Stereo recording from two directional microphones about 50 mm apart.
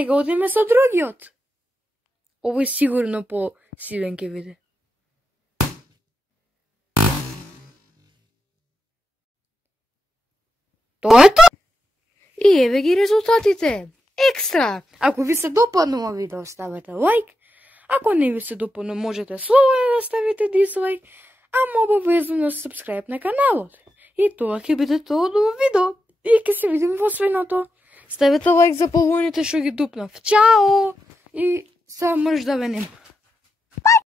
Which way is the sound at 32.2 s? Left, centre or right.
Centre.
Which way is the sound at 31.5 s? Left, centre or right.
Right.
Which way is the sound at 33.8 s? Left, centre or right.
Left.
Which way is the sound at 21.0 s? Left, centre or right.
Right.